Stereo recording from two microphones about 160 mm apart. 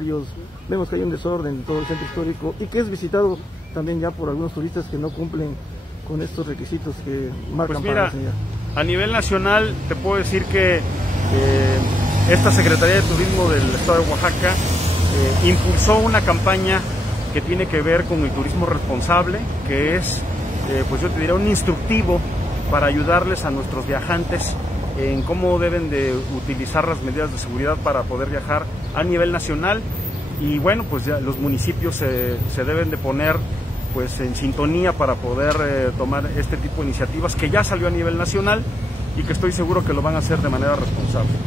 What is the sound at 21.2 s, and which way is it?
Speech, 15° left (ahead or behind).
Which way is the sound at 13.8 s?
15° left (ahead or behind).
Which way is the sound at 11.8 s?
60° right (ahead or behind).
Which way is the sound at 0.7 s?
25° left (ahead or behind).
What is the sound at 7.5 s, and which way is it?
Speech, 20° left (ahead or behind).